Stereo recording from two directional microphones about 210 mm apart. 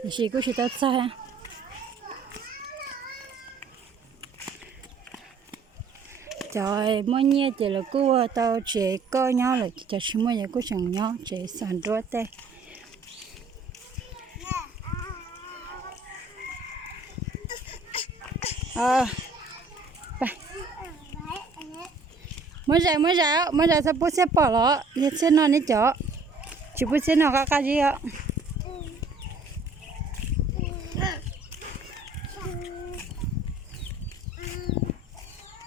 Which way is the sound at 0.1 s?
20° right (ahead or behind).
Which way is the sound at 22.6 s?
20° right (ahead or behind).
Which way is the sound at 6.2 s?
Centre (ahead or behind).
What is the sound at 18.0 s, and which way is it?
Dog, 25° left (ahead or behind).